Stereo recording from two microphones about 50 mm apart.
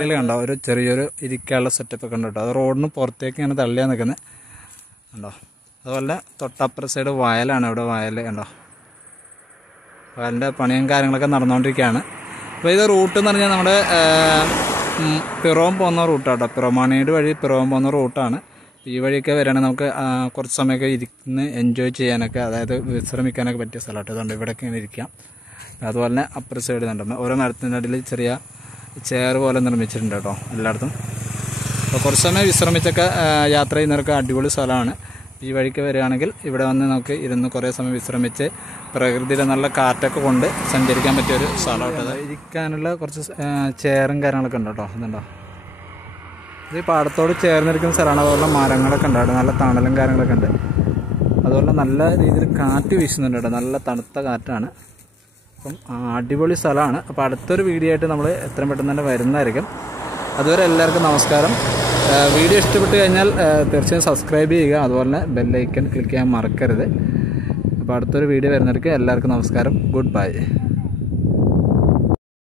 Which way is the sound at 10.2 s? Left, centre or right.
Centre.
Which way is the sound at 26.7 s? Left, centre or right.
Centre.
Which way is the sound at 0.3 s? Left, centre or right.
Right.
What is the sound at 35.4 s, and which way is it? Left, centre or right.
Speech, left.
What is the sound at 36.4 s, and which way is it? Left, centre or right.
Speech, centre.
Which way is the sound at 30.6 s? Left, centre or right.
Left.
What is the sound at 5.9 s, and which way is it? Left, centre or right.
Speech, centre.